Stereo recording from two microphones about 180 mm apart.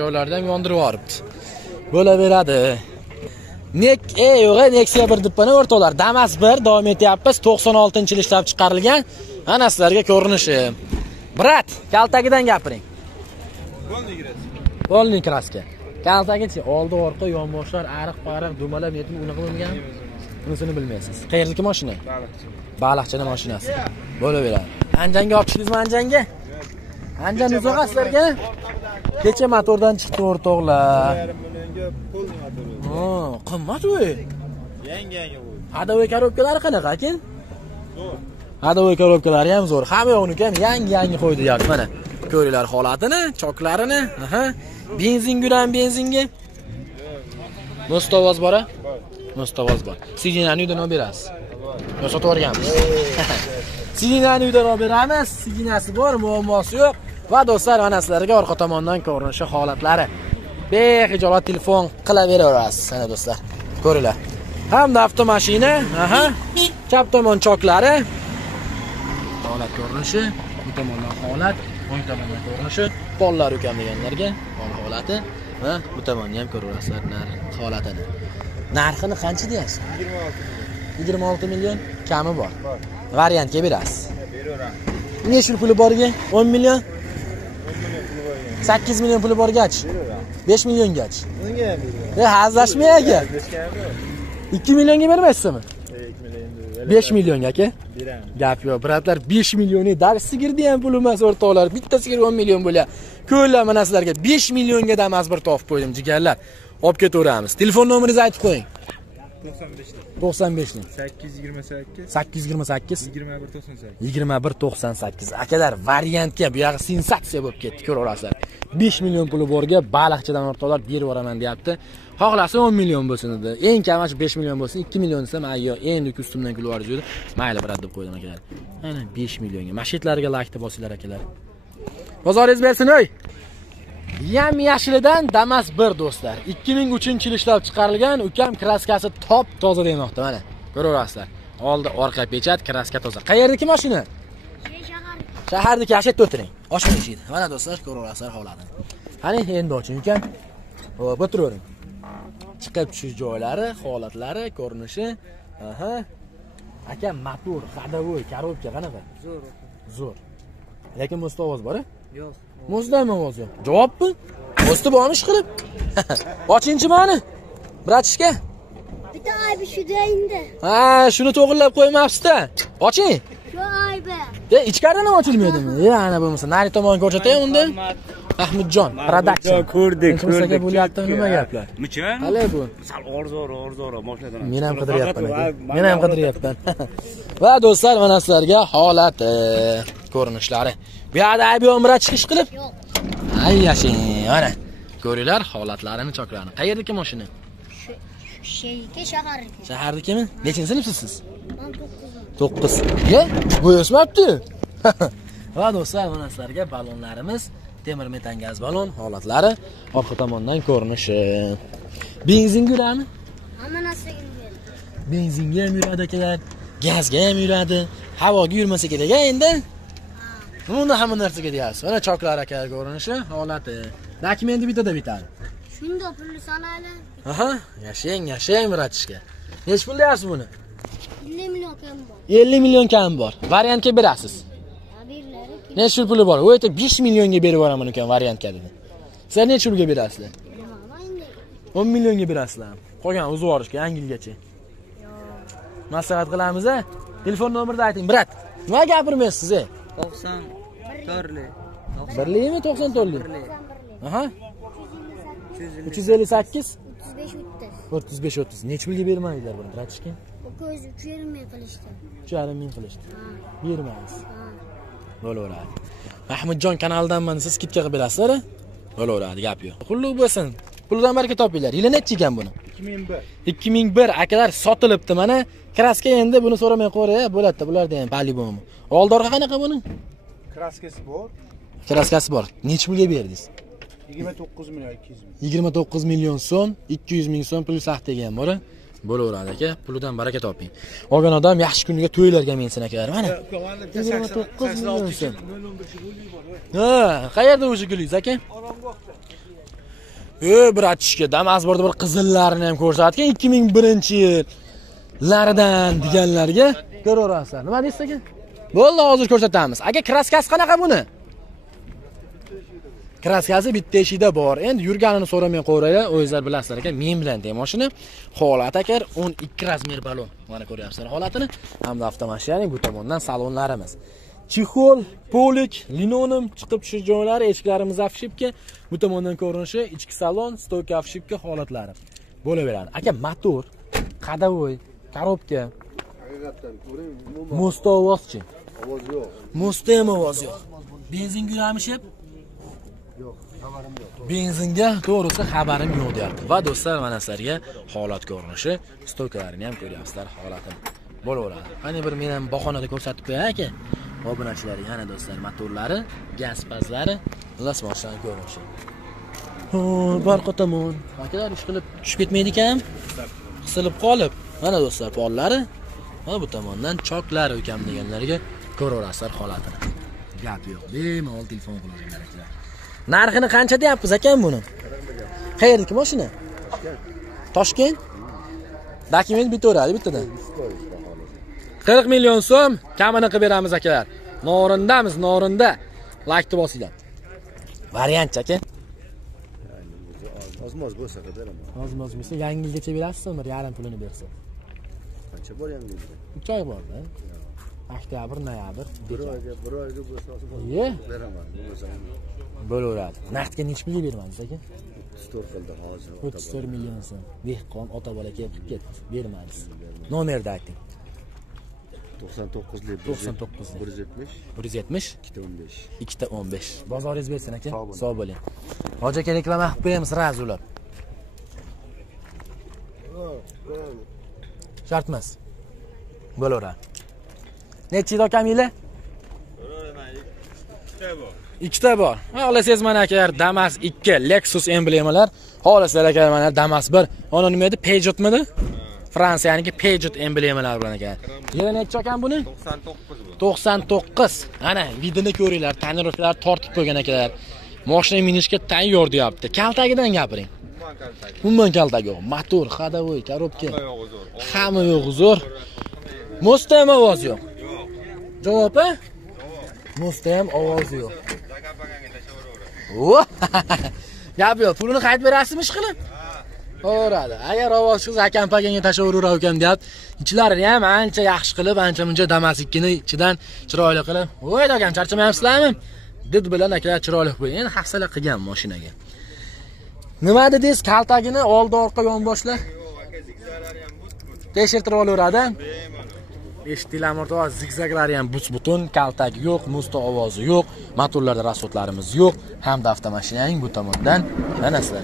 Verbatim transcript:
Ularni ham yondirib yuboribdi. Bo'laveradi. Nek e yo'q, Nexia bir dipani o'rtoqlar. Damas bir davom etyapmiz. to'qson oltinchi yil ishlab chiqarilgan. Ana sizlarga ko'rinishi. Brat, kaltagidan gapiring. Polniy kraska. Polniy kraska. Kaltagichi oldi orqa yonboshlar ariq-pariq dumalab netib uni qilingan. Bunisini bilmaysiz. Qayerdagi mashina? Baliqchi. Baliqchining mashinasi. Bo'laveradi. Anjanga olib chiqdingizmi Anjanga? Anjan uzoq sizlarga? Kecha motordan chiqdi o'rtoqlar. Ha, qimmat o'y. Yangi-yangi o'y. Hadovoy korobkalari qanaqa ekan? Zo'r. Hadovoy korobkalari ham zo'r. Hamma yo'qniki ham yangi-yangi qo'ydi yo'q. Mana ko'ringlar holatini, choklarini. Aha. Benzingudan benzinga. Mostovoz bora? Mostovoz bor. Sidinani uydan olib berasiz. Yo sotib o'rganmiz. Sidinani uydan olib beramiz. Sidinasi bor, muammosi yo'q. Va do'stlar, mana sizlarga orqa tomondan ko'rinishi holatlari. Bexijolat telefon qilaverasiz, ana do'stlar. Ko'ringlar. Hamda avtomashina, aha. Chap tomon choklari. Holat ko'rinishi, bu tomondan holat, o'ng tomondan ko'rinishi, pollar ukam deganlarga holati va bu tomonni ham ko'rasizlar holatini. Narxini qancha deysiz? yigirma olti million kami bor. Variantga berasiz. Necha puli borga? o'n million. sakkiz million puli borgach. besh milliongacha. Unga ham beradi. E, hazlashmay aka. ikki millionga bermaysizmi? ikki million. besh million aka. Beraman. Gap yo'q, bratlar, besh millionni dar sigirdi ham pul emas o'rtoqlar. Bitta sigir o'n million bo'lar. Ko'rlar mana sizlarga besh millionga damas bir topib qo'ydim, jigarlar. Olib ketaveramiz. Telefon nomeringizni aytib qo'ying. to'qson besh sakkiz yigirma sakkiz sakkiz yigirma sakkiz yigirma bir to'qson sakkiz yigirma bir to'qson sakkiz. Akalar, variantga bu yoqda sensatsiya bo'lib ketdi, ko'raverasizlar. besh million puli borga baliqchidan o'rtoqlar berib yuboraman deyapti. Xohlasa o'n million bo'lsin dedi. Eng kamachi besh million bo'lsin, ikki million desam, ayyo, endi ustimdan kulib yubordi. Mayli, brat deb qo'ydim akalar. Mana besh millionga. Mashitlariga like bosinglar akalar. Bozoringiz bersin, oy. Yam yashilidan Damas bir do'stlar. ikki ming uchinchi yil ishlab chiqarilgan, ukam kraskasi top toza demoqda, mana. Ko'raverasizlar. Oldi orqa pechat, kraska toza. Qayerdagi mashina? Shahar. Shahardagi ashitda o'tiring. Oshma ishidi. Mana do'stlar, ko'raverasizlar holatini. Qani endi oching ukam. Xo'p, o'tiravering. Chiqib tushish joylari, holatlari, ko'rinishi. Aha. Aka motor, hadovoy, korobka qanaqa? Zo'r. Zo'r. Lekin mostovoz bor-a? Yo'q. Mo'zdami o'zi? Javobmi? Mo'sti bormi ish qilib? Ochinchi mani? Bratishka? Bitta aybi shuda endi. Ha, shuni to'g'rilab qo'ymabsiz-da. Oching. Shu aybi. E, ichkaridan ham ochilmaydimi? E, ana bo'lmasa, nari tomon ko'rsatay unda. Ahmedjon, production. Ko'rdik, ko'rdik. Bo'lyapti nima gaplar? Michi? Qalay bu? Sal orzor, orzor mashinadan. Men ham qidiryapman. Men ham qidiryapman. Va do'stlar, mana sizlarga holati, ko'rinishlari. Bu yerda aybi umra chiqish qilib? Yo'q. Ay yashing, mana. Ko'ringlar holatlarini, choklarini. Qayerdagi mashina? Sheyki shahardagi. Shahardagimi? Nechinchi sinfsiz siz? to'qqiz. Ye? Bu o'smabdi. Va do'stlar, mana sizlarga balonlarimiz, temir metan gaz balon holatlari, orqa tomondan ko'rinishi. Benzinga yuradimi? Hamma narsaga yuradi. Benzinga ham yuradi akalar, gazga ham yuradi. Havoga yurmasa kerak endi. Buni hamma narsaga deyapsiz. Mana choklar akalar ko'rinishi, holati. Dokumentni bitada bitadi. Shunda pulni sanayli. Aha, yashang, yashang bratishka. Nech pul deyapsiz buni? ellik million kam bor. ellik million kam bor. Variantga berasiz. Nech puli bor? O'yta besh millionga berib yuboraman ekan variantga dedi. Siz nech pulga berasizlar? o'n millionga berasizlar. Qolgan o'zi borishga yangi yilgacha. Yo'q. Maslahat qilamiz-a? Telefon nomerni ayting, brat. Nima gapirmaysiz siz? to'qson to'rtli. birlimi to'qson to'rtli? Aha. uch yuz ellik sakkiz o'ttiz besh o'ttiz. Nech pulga bermaydilar buni, bratishka? uch yarim ming qilishdi. uch yarim ming qilishdi. Bermaysiz. Bo'laveradi. Mahmudjon kanalidanman, siz skidka qilib berasizlar. Bo'laveradi, gap yo'q. Qulluq bo'lsin. Puldan baraka topinglar. Yili necha ekan buni? ikki ming bir. ikki ming bir akalar sotilibdi. Mana kraska endi buni so'ramay qo'yray, bo'ladi-da, bularda ham polibom. Oldorga qanaqa buni? Kraskasi bor. Kraskasi bor. Necha pulga berdingiz? yigirma to'qqiz million ikki yuz ming. yigirma to'qqiz million so'm, ikki yuz ming so'm pul saxtaga ham bor. Bo'laveradi aka, pulidan baraka toping. Olgan odam yaxshi kuniga to'ylarga mensin akalar. Mana yigirma to'qqiz million so'm. Ha, qayerda o'sha gulingiz aka? Oromgohda. Ey, bratishka, Damasborda bir qizillarni ham ko'rsatgan ikki ming birinchi yillaridan deganlarga ko'raverasizlar. Nima deysiz aka? Bo'ldi, hozir ko'rsatamiz. Aka, kraskasi qanaqa buni? Kraskasi bitta eshikda bor. Endi yurganini so'ramay qo'yinglar, o'zingizlar bilasizlar aka. Men bilan de mashina holat aka o'n ikki razmer balon. Mana ko'ryapsizlar holatini. Hamda avtomashinaning bu tomondan salonlarimiz. Chexol, polik, linoleum chiqib tushish joylari, eshiklarimiz afshipka, bu tomondan ko'rinishi, ichki salon, stoyka afshipka holatlari bo'laveradi. Aka, motor, qadavoy, korobka. Haqiqatan ko'ring, mosto ovozchi. Ovoz yo'q. Mosto ham ovoz yo'q. Benzin yuramishib? Yo'q, xabarim yo'q. Benzinga to'g'risi xabarim yo'q deyapti. Va do'stlar, mana sizlarga holat ko'rinishi, stoykalarini ham ko'ryapsizlar, holatini. Bo'laveradi. Qani bir men ham bahonada ko'rsatib qo'yay aka. Obunachilar, yana do'stlar, motorlari, gaz pazlari, las mashina ko'rinishi. Ho, barqa tomon. Akalar ish qilib tushib ketmaydi ekan. Qisilib qolib. Mana do'stlar, pollari va bu tomondan choklari ukam deganlarga ko'raverasizlar holatini. Gap yo'q. Bemalol telefon qilaverasizlar akalar. Narxini qancha deyapsiz ekan buni? Qayerdagi mashina? Toshkent. Dokument bitaveradi bittadan. qirq million so'm kamini qilib beramiz akalar. Norindamiz, Norinda. Like bosinglar. Variant aka. Ozmoz bo'lsa beraman. Ozmoz bo'lsa yangi yilgacha berasizmi? Bir yarim pulini bersa. Qancha bor yangi yilga? uch oy bor-da. Oktyabr, noyabr. bir oyga, bir oyga bo'lsa beraman. Bo'laveradi. Naqdga necha pulga bermadingiz aka? o'ttiz to'rt qildi hozir. o'ttiz to'rt million so'm. Dehqon ota bola kelib ketdi. Bermadingiz. Nomerni ayting. to'qson to'qqizlik to'qson to'qqiz bir yuz yetmish bir yuz yetmish ikkita o'n besh ikkita o'n besh. Bozoringiz bersin aka. Sog' bo'ling. Hoji aka reklama qilib qo'yamiz razulab. Shart emas. Bo'laveradi. Necha yil akam yili? Ikkita bor. Ikkita bor. Xohlasangiz mana akalar Damas ikki Lexus emblemalar. Xohlasangiz akalar mana Damas bir. Ona nima edi? Peugeot'midi? Fransiyaniki Peugeot emblemalar bilan ekan. Yili necha ekan buni? to'qson to'qqiz bu. to'qson to'qqiz. Ana, videoni ko'ringlar, tonirovkalar tortib qo'ygan akalar. Mashina minishga tayyor deyapti. Kaltagidan gapiring. Umuman kaltagi. Umuman kaltagi yo'q. Motor, xadavoy, korobka. Hamma yo'q zo'r. Mosta ham ovoz yo'q. Yo'q. Javob a? Mosta ham ovoz yo'q. O! Gap yo'q. Pulini qaytib berasizmi ish qilib? O'radi. Agar ovoz chiqsa akam paganga tashavvur ekan deyapti. Ichlarini ham ancha yaxshi qilib, ancha muncha Damas ikkini ichidan chiroyli qilib. Voy akam, charchamayapsizlarmi? Did bilan akalar chiroyli qo'ying. Endi hafsala qilgan mashinaga. Nima dedingiz? Kaltagini oldi orqa yon boshlar? Yo'q, aka zigzaglari ham but-but. Tekshirtirib olaveradi. Eshitdinglar o'rtoq, zigzaglari ham but-butun, kaltagi yo'q, musto ovozi yo'q, motorlarda rasxodlarimiz yo'q, hamda avtomashinaning bu tomondan ana sizlar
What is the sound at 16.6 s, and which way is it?
Speech, 40° left (ahead or behind).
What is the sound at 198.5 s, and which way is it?
A woman's voice, 75° left (ahead or behind).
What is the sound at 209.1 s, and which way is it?
Speech, 20° left (ahead or behind).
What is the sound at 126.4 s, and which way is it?
Speech, 10° left (ahead or behind).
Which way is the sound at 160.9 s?
15° right (ahead or behind).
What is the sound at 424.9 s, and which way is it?
Speech, 20° right (ahead or behind).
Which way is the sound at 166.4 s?
10° left (ahead or behind).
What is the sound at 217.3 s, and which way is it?
A man's voice, 35° left (ahead or behind).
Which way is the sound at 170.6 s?
5° left (ahead or behind).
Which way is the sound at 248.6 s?
15° right (ahead or behind).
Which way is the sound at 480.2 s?
20° left (ahead or behind).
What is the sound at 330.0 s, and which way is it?
Speech, 10° left (ahead or behind).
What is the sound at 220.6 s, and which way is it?
Speech, 10° left (ahead or behind).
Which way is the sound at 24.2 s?
15° left (ahead or behind).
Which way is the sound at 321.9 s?
Centre (ahead or behind).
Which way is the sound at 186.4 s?
15° left (ahead or behind).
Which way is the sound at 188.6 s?
35° left (ahead or behind).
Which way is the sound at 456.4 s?
20° left (ahead or behind).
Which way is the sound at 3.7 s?
25° left (ahead or behind).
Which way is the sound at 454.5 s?
15° left (ahead or behind).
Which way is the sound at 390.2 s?
55° right (ahead or behind).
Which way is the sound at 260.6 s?
60° right (ahead or behind).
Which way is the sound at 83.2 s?
10° left (ahead or behind).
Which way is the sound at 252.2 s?
20° left (ahead or behind).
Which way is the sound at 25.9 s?
10° left (ahead or behind).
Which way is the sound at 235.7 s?
25° left (ahead or behind).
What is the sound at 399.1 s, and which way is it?
Speech, 65° right (ahead or behind).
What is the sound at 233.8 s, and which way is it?
Speech, 25° left (ahead or behind).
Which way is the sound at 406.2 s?
35° right (ahead or behind).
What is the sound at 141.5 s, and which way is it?
Speech, 10° left (ahead or behind).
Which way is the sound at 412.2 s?
70° right (ahead or behind).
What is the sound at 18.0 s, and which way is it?
Speech, 35° left (ahead or behind).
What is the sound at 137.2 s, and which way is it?
Speech, 5° left (ahead or behind).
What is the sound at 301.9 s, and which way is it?
Speech, 20° left (ahead or behind).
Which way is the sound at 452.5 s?
5° right (ahead or behind).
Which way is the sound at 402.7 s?
15° right (ahead or behind).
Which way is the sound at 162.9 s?
25° right (ahead or behind).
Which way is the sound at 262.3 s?
25° right (ahead or behind).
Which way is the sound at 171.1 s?
15° left (ahead or behind).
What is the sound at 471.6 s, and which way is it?
Speech, centre (ahead or behind).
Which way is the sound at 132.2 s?
5° right (ahead or behind).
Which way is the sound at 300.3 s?
5° left (ahead or behind).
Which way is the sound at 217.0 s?
25° left (ahead or behind).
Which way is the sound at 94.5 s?
15° left (ahead or behind).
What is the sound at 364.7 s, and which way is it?
Speech, 15° left (ahead or behind).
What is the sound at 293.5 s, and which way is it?
A man's voice, 70° left (ahead or behind).